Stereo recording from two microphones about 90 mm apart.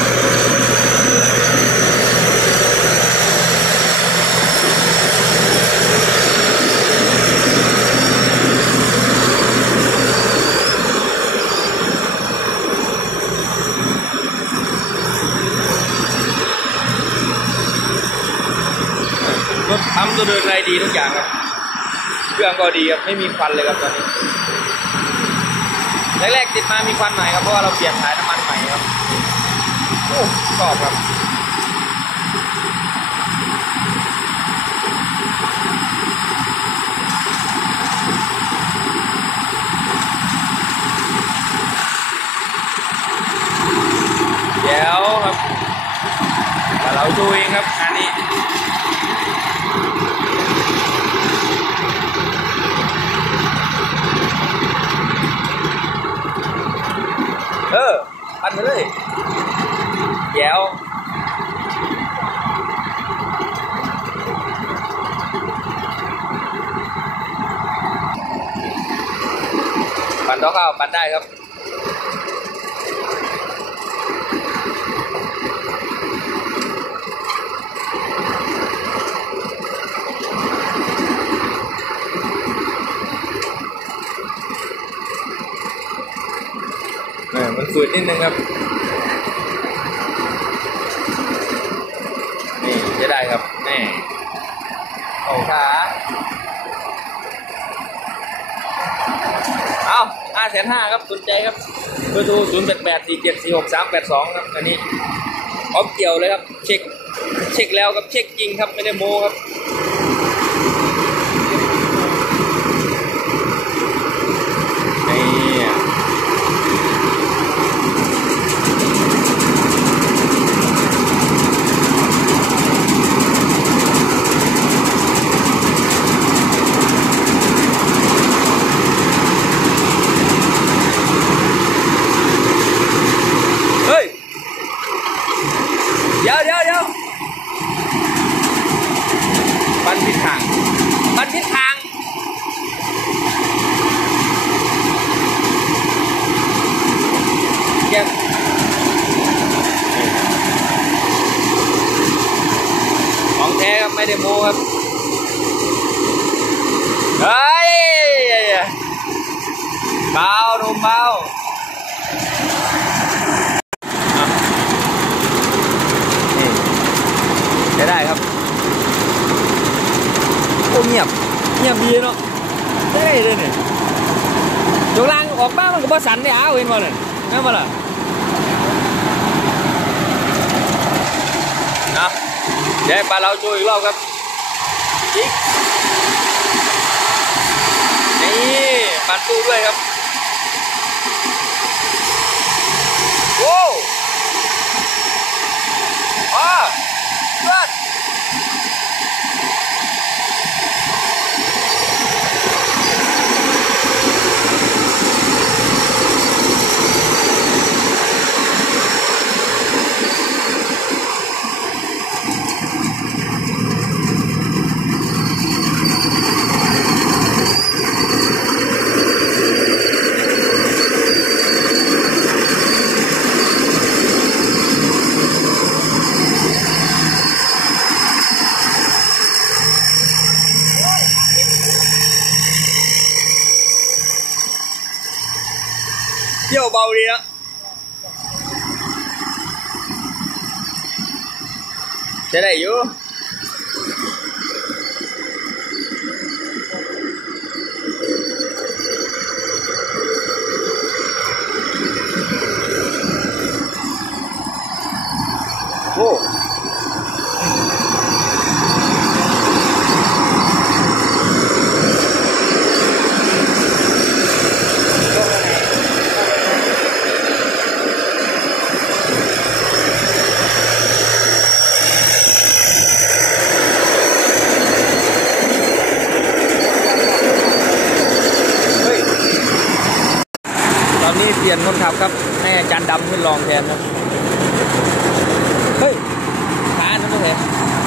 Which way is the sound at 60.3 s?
20° left (ahead or behind).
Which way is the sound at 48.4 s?
10° right (ahead or behind).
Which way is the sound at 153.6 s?
15° left (ahead or behind).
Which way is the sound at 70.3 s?
25° left (ahead or behind).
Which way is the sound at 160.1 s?
5° left (ahead or behind).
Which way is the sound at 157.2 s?
15° left (ahead or behind).